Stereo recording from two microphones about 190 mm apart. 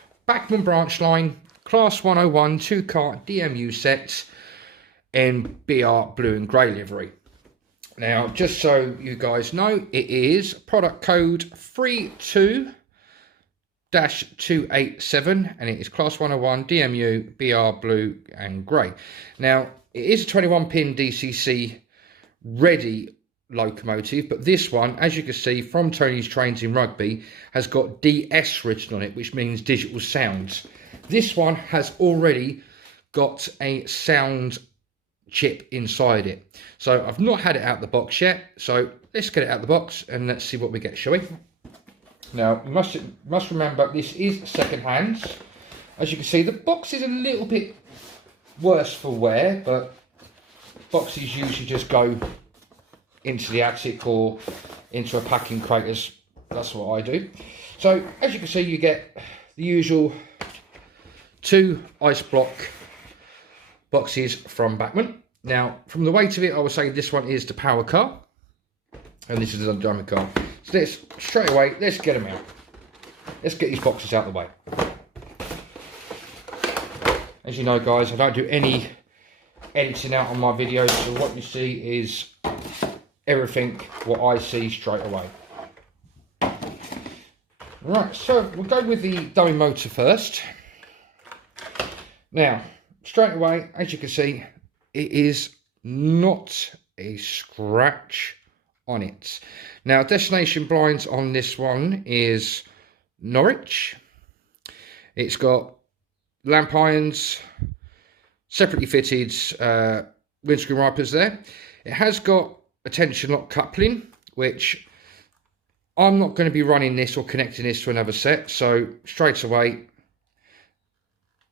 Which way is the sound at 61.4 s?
55° right (ahead or behind).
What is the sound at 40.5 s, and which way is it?
Speech, 55° right (ahead or behind).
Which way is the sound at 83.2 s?
40° right (ahead or behind).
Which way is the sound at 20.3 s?
50° right (ahead or behind).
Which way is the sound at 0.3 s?
55° right (ahead or behind).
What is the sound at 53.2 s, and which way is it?
Speech, 40° right (ahead or behind).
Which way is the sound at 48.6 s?
35° right (ahead or behind).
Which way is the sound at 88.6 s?
40° right (ahead or behind).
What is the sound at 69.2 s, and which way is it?
Speech, 45° right (ahead or behind).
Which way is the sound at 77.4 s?
30° right (ahead or behind).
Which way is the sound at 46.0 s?
40° right (ahead or behind).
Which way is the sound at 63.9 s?
55° right (ahead or behind).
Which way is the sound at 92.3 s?
45° right (ahead or behind).